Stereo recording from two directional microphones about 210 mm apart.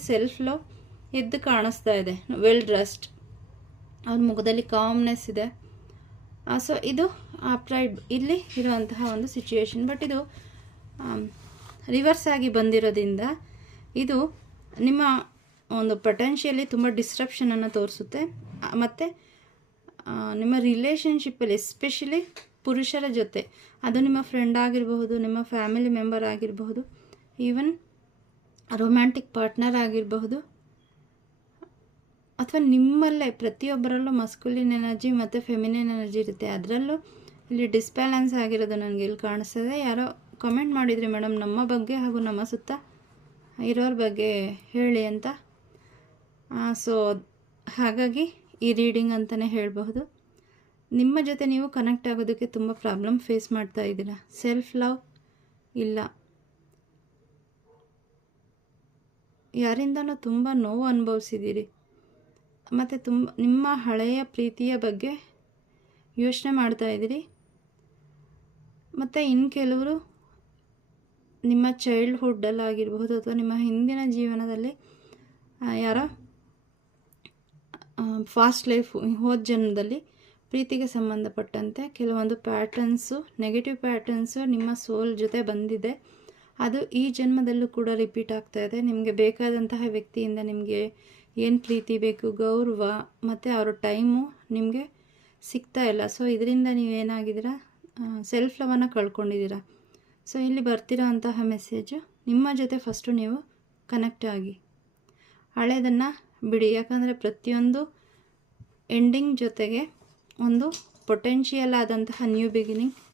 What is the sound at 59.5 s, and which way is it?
Speech, 35° right (ahead or behind).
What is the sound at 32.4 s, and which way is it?
A woman's voice, 35° right (ahead or behind).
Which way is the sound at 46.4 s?
35° right (ahead or behind).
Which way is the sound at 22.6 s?
35° right (ahead or behind).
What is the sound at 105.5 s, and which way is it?
Speech, 35° right (ahead or behind).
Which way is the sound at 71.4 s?
35° right (ahead or behind).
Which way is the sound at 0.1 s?
30° right (ahead or behind).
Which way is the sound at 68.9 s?
35° right (ahead or behind).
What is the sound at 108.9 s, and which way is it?
Speech, 35° right (ahead or behind).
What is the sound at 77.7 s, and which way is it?
Speech, 35° right (ahead or behind).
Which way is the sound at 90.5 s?
35° right (ahead or behind).